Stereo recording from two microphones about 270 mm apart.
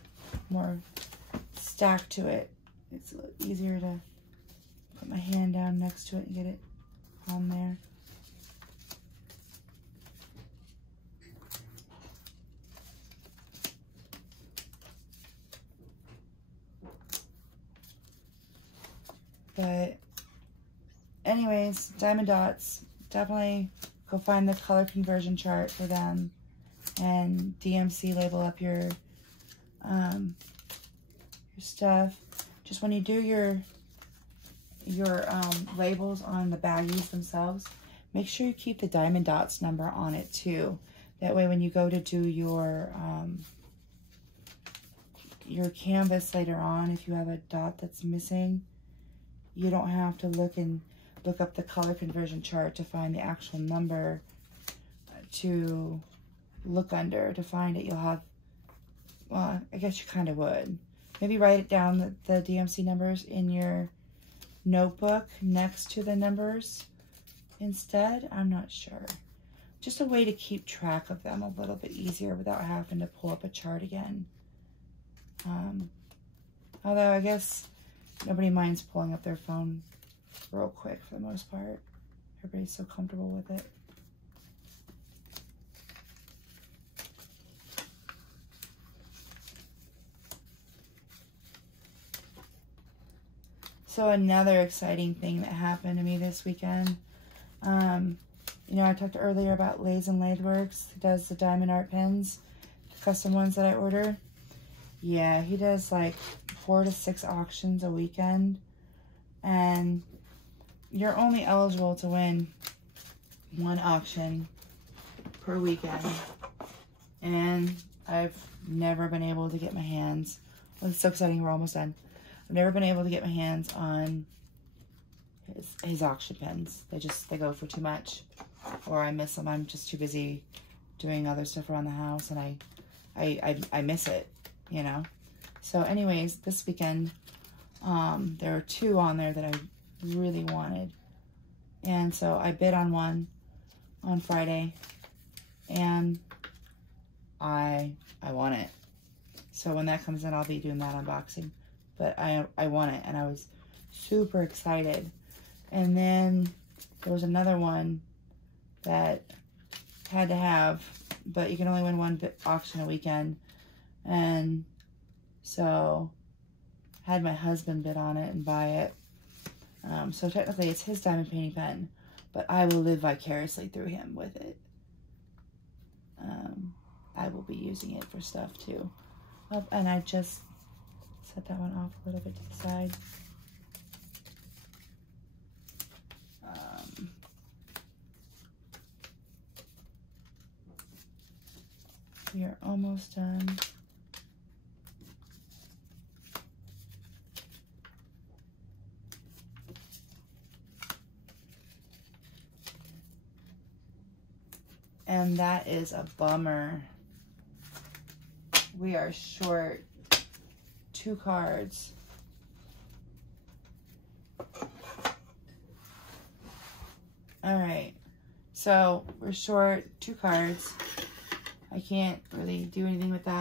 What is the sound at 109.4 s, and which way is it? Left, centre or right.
Speech, left.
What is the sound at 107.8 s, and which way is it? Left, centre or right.
Speech, left.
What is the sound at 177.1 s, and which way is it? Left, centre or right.
Speech, left.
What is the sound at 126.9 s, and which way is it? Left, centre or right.
Speech, left.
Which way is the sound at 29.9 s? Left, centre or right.
Left.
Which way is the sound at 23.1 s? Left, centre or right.
Left.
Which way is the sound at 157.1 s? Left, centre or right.
Left.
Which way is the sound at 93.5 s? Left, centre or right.
Centre.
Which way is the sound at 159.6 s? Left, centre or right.
Left.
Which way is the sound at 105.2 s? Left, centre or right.
Left.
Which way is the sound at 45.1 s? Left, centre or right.
Left.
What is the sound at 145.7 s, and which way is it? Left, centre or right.
Speech, left.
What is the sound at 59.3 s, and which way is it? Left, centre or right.
Speech, left.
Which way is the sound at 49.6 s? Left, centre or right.
Left.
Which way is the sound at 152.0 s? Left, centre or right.
Left.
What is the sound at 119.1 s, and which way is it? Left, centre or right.
Speech, left.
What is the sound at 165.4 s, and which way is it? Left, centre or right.
Speech, left.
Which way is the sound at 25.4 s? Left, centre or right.
Left.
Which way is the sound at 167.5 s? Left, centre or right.
Left.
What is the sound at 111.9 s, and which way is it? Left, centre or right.
Speech, left.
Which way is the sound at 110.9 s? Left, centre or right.
Left.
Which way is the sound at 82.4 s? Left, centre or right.
Left.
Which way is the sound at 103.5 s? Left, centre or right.
Left.